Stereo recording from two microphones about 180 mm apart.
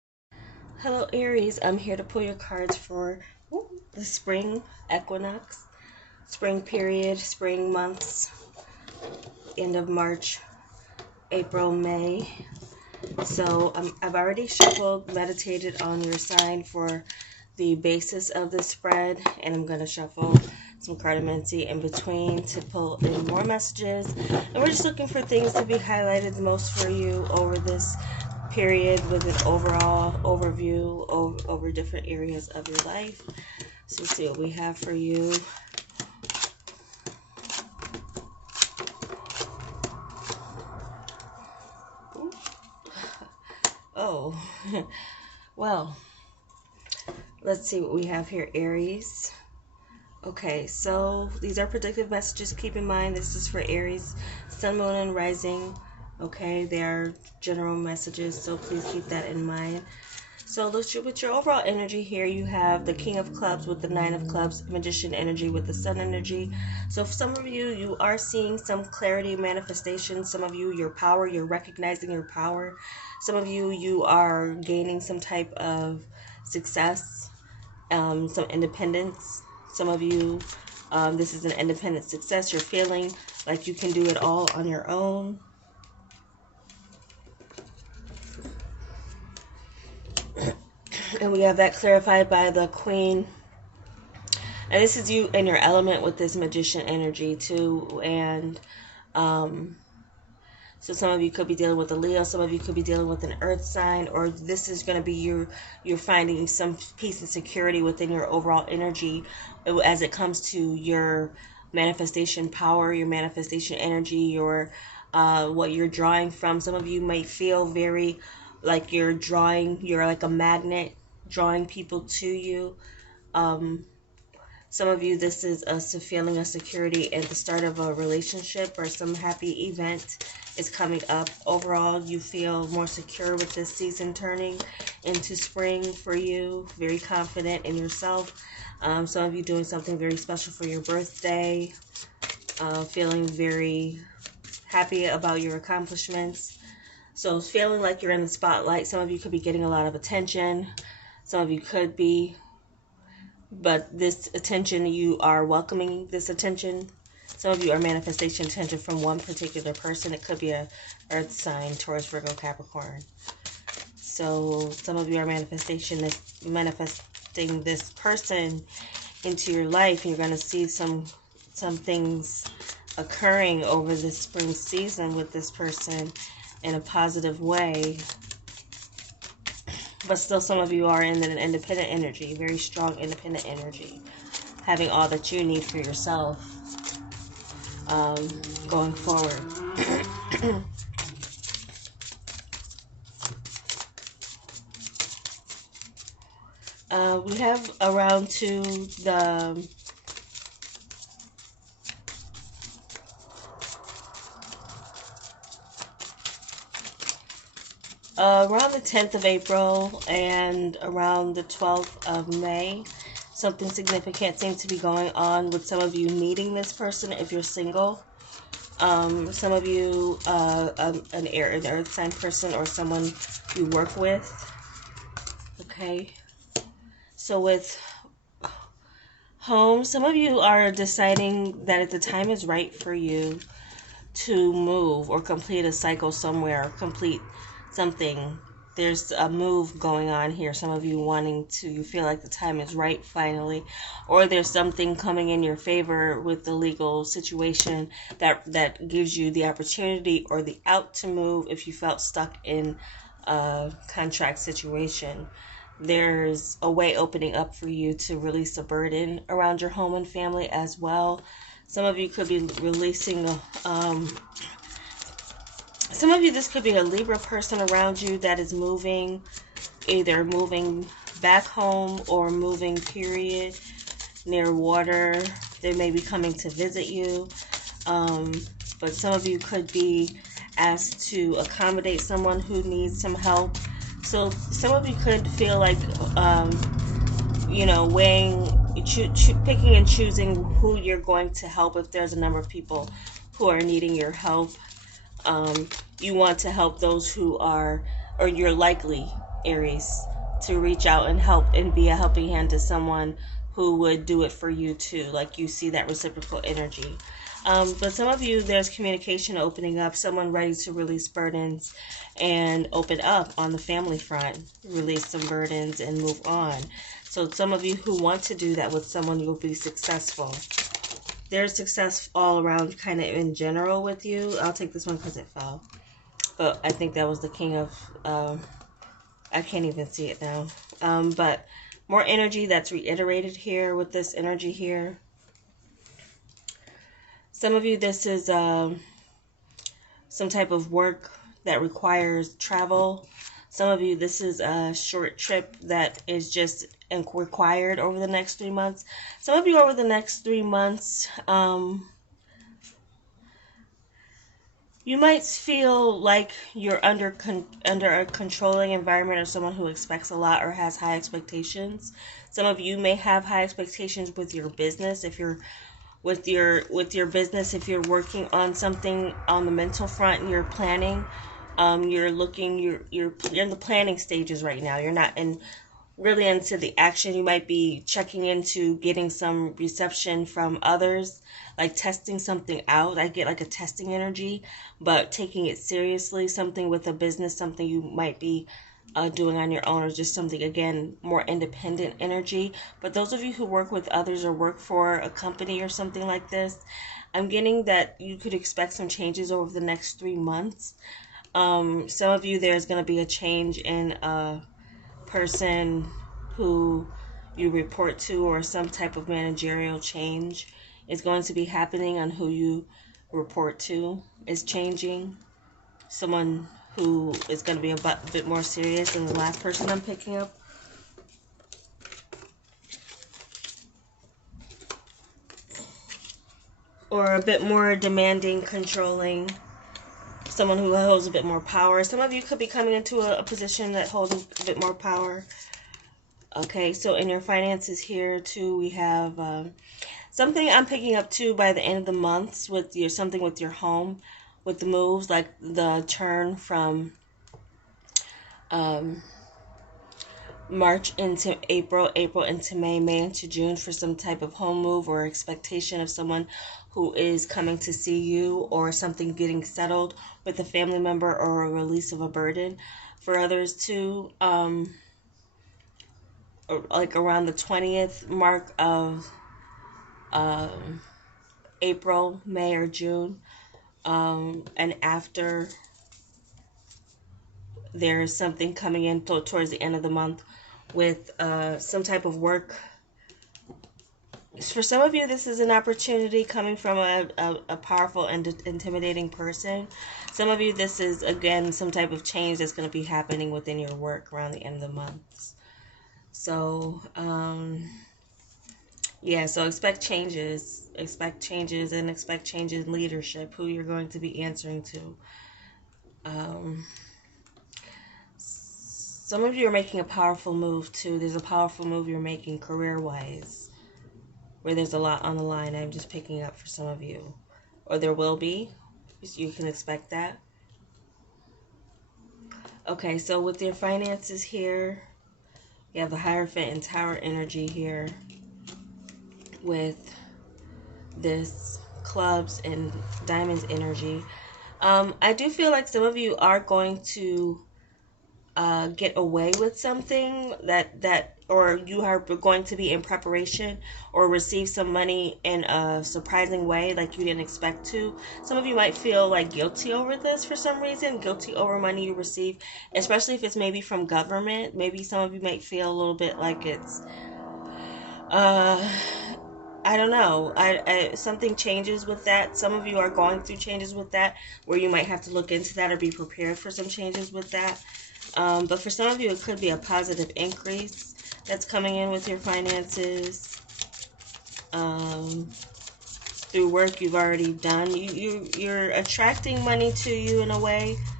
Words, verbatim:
Hello Aries, I'm here to pull your cards for ooh, the spring equinox, spring period, spring months, end of March, April, May. So um, I've already shuffled, meditated on your sign for the basis of the spread, and I'm going to shuffle some cartomancy in between to pull in more messages. And we're just looking for things to be highlighted the most for you over this period with an overall overview over, over different areas of your life. So let's see what we have for you. Oh, well, let's see what we have here, Aries. Okay, so these are predictive messages. Keep in mind this is for Aries, Sun, Moon, and Rising. Okay, they are general messages, so please keep that in mind. So let's with your overall energy here, you have the King of Clubs with the Nine of Clubs, Magician energy with the Sun energy. So for some of you, you are seeing some clarity, manifestation. Some of you, your power, you're recognizing your power. Some of you, you are gaining some type of success, um, some independence. Some of you, um, this is an independent success. You're feeling like you can do it all on your own. And we have that clarified by the Queen. And this is you in your element with this Magician energy too. And um, so some of you could be dealing with a Leo. Some of you could be dealing with an Earth sign. Or this is going to be your, you're finding some peace and security within your overall energy as it comes to your manifestation power, your manifestation energy, your uh, what you're drawing from. Some of you might feel very like you're drawing, you're like a magnet, drawing people to you. Um, some of you, this is a feeling of security at the start of a relationship, or some happy event is coming up. Overall, you feel more secure with this season turning into spring for you, very confident in yourself. Um, some of you doing something very special for your birthday, uh, feeling very happy about your accomplishments. So it's feeling like you're in the spotlight. Some of you could be getting a lot of attention. Some of you could be. But this attention, you are welcoming this attention. Some of you are manifestation attention from one particular person. It could be a Earth sign, Taurus, Virgo, Capricorn. So some of you are manifestation this, manifesting this person into your life. You're going to see some, some things occurring over this spring season with this person in a positive way. But still, some of you are in an independent energy, very strong independent energy, having all that you need for yourself um, going forward. uh, we have around to the Uh, around the tenth of April and around the twelfth of May, something significant seems to be going on with some of you meeting this person if you're single. Um, some of you, uh, um, an air, an earth sign person or someone you work with. Okay. So with home, some of you are deciding that the time is right for you to move or complete a cycle somewhere, complete something. There's a move going on here. Some of you wanting to, you feel like the time is right finally, or there's something coming in your favor with the legal situation that that gives you the opportunity or the out to move if you felt stuck in a contract situation. There's a way opening up for you to release a burden around your home and family as well. Some of you could be releasing a um Some of you, this could be a Libra person around you that is moving, either moving back home or moving, period, near water. They may be coming to visit you. Um, but some of you could be asked to accommodate someone who needs some help. So some of you could feel like, um, you know, weighing, cho cho picking and choosing who you're going to help if there's a number of people who are needing your help. Um, you want to help those who are, or you're likely, Aries, to reach out and help and be a helping hand to someone who would do it for you too. Like you see that reciprocal energy. Um, but some of you, there's communication opening up, someone ready to release burdens and open up on the family front, release some burdens and move on. So some of you who want to do that with someone, you'll be successful. There's success all around kind of in general with you. I'll take this one because it fell. But I think that was the king of, um, I can't even see it now. Um, but more energy that's reiterated here with this energy here. Some of you, this is um, some type of work that requires travel. Some of you, this is a short trip that is just required over the next three months. Some of you over the next three months, um, you might feel like you're under con under a controlling environment or someone who expects a lot or has high expectations. Some of you may have high expectations with your business if you're with your with your business if you're working on something on the mental front and you're planning. Um, you're looking, you're, you're you're in the planning stages right now. You're not in really into the action. You might be checking into getting some reception from others, like testing something out. I get like a testing energy, but taking it seriously, something with a business, something you might be uh, doing on your own, or just something, again, more independent energy. But those of you who work with others or work for a company or something like this, I'm getting that you could expect some changes over the next three months. Um, some of you, there's going to be a change in a person who you report to, or some type of managerial change is going to be happening on who you report to is changing. Someone who is going to be a bit more serious than the last person I'm picking up. Or a bit more demanding, controlling. Someone who holds a bit more power. Some of you could be coming into a, a position that holds a bit more power. Okay, so in your finances here too, we have uh, something I'm picking up too by the end of the months with your something with your home, with the moves, like the turn from um, March into April, April into May, May into June for some type of home move or expectation of someone who is coming to see you, or something getting settled with a family member, or a release of a burden. For others too, um, like around the twentieth mark of uh, April, May, or June, um, and after, there's something coming in to towards the end of the month with uh, some type of work. For some of you, this is an opportunity coming from a, a, a powerful and intimidating person. Some of you, this is, again, some type of change that's going to be happening within your work around the end of the month. So, um, yeah, so expect changes. Expect changes and expect changes in leadership, who you're going to be answering to. Um, some of you are making a powerful move, too. There's a powerful move you're making career-wise, where there's a lot on the line. I'm just picking up for some of you. Or there will be. You can expect that. Okay, so with your finances here, you have the Hierophant and Tower energy here with this clubs and diamonds energy. Um, I do feel like some of you are going to uh, get away with something that, that, or you are going to be in preparation or receive some money in a surprising way like you didn't expect to. Some of you might feel like guilty over this for some reason, guilty over money you receive, especially if it's maybe from government. Maybe some of you might feel a little bit like it's, uh, I don't know, I, I something changes with that. Some of you are going through changes with that, where you might have to look into that or be prepared for some changes with that. Um, but for some of you, it could be a positive increase that's coming in with your finances. Um, through work you've already done. You, you, you're attracting money to you in a way.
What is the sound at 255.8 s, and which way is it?
Speech, 40° right (ahead or behind).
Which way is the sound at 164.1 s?
45° right (ahead or behind).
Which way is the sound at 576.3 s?
40° right (ahead or behind).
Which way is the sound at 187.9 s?
45° right (ahead or behind).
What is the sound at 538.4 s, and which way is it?
Speech, 45° right (ahead or behind).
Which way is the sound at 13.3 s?
50° right (ahead or behind).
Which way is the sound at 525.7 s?
45° right (ahead or behind).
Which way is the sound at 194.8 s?
25° right (ahead or behind).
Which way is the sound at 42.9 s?
45° right (ahead or behind).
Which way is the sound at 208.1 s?
45° right (ahead or behind).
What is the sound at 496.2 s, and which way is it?
Speech, 55° right (ahead or behind).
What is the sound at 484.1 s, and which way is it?
Speech, 45° right (ahead or behind).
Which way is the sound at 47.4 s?
50° right (ahead or behind).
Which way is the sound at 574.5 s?
45° right (ahead or behind).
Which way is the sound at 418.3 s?
40° right (ahead or behind).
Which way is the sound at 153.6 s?
45° right (ahead or behind).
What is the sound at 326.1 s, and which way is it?
Speech, 40° right (ahead or behind).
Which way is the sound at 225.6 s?
40° right (ahead or behind).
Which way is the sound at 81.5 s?
45° right (ahead or behind).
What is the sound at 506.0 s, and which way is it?
Speech, 50° right (ahead or behind).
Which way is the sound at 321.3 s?
45° right (ahead or behind).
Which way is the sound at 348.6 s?
40° right (ahead or behind).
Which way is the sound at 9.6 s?
55° right (ahead or behind).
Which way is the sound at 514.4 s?
45° right (ahead or behind).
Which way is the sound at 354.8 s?
40° right (ahead or behind).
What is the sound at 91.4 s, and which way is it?
Speech, 45° right (ahead or behind).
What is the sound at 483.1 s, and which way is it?
Dog, 10° right (ahead or behind).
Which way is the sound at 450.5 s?
40° right (ahead or behind).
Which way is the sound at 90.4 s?
50° right (ahead or behind).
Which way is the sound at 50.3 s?
55° right (ahead or behind).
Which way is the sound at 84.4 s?
40° right (ahead or behind).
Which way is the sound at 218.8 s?
45° right (ahead or behind).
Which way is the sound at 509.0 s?
50° right (ahead or behind).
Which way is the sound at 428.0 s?
40° right (ahead or behind).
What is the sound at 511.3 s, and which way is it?
Speech, 45° right (ahead or behind).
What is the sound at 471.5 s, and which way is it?
Speech, 45° right (ahead or behind).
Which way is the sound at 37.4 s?
15° right (ahead or behind).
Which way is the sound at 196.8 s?
45° right (ahead or behind).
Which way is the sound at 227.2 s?
40° right (ahead or behind).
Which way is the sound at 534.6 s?
45° right (ahead or behind).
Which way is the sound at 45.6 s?
35° right (ahead or behind).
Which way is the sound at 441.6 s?
40° right (ahead or behind).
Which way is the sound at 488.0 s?
45° right (ahead or behind).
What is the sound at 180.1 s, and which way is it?
Speech, 40° right (ahead or behind).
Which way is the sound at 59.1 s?
55° right (ahead or behind).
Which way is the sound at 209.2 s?
40° right (ahead or behind).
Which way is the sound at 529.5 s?
45° right (ahead or behind).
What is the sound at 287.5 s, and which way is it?
Speech, 40° right (ahead or behind).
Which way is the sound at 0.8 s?
50° right (ahead or behind).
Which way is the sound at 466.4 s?
45° right (ahead or behind).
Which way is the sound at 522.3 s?
45° right (ahead or behind).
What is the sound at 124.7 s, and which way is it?
Speech, 55° right (ahead or behind).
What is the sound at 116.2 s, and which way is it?
Speech, 50° right (ahead or behind).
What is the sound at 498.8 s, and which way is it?
Speech, 50° right (ahead or behind).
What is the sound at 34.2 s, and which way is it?
Speech, 40° right (ahead or behind).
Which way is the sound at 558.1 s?
40° right (ahead or behind).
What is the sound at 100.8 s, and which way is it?
Speech, 45° right (ahead or behind).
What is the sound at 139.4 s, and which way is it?
A woman's voice, 50° right (ahead or behind).